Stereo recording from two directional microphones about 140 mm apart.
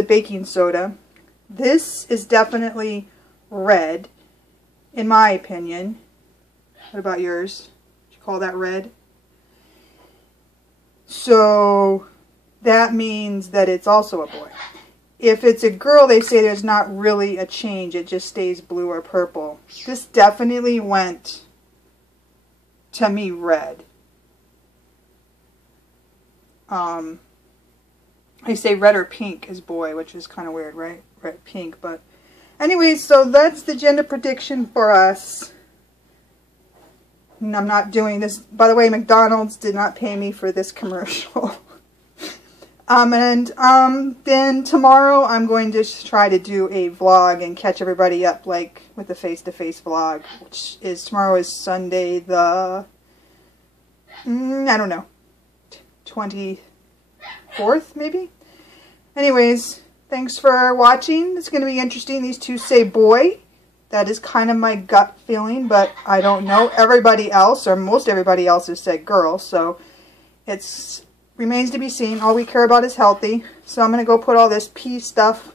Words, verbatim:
the baking soda. This is definitely red, in my opinion. What about yours? Would you call that red? So that means that it's also a boy. If it's a girl, they say there's not really a change. It just stays blue or purple. This definitely went, to me, red. Um, I say red or pink is boy, which is kind of weird, right? Red, pink, but anyways, so that's the gender prediction for us. And I'm not doing this. By the way, McDonald's did not pay me for this commercial. um, and um, then tomorrow I'm going to try to do a vlog and catch everybody up, like with the face-to-face vlog, which is tomorrow is Sunday the mm, I don't know twenty-fourth maybe. Anyways, thanks for watching. It's going to be interesting. These two say boy. That is kind of my gut feeling, but I don't know. Everybody else, or most everybody else, has said girl, so it remains to be seen. All we care about is healthy. So I'm going to go put all this pea stuff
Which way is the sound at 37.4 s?
25° left (ahead or behind).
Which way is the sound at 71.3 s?
25° left (ahead or behind).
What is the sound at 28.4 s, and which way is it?
Speech, 10° left (ahead or behind).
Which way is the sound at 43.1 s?
25° left (ahead or behind).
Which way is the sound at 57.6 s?
15° left (ahead or behind).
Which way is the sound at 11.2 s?
20° left (ahead or behind).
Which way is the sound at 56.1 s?
25° left (ahead or behind).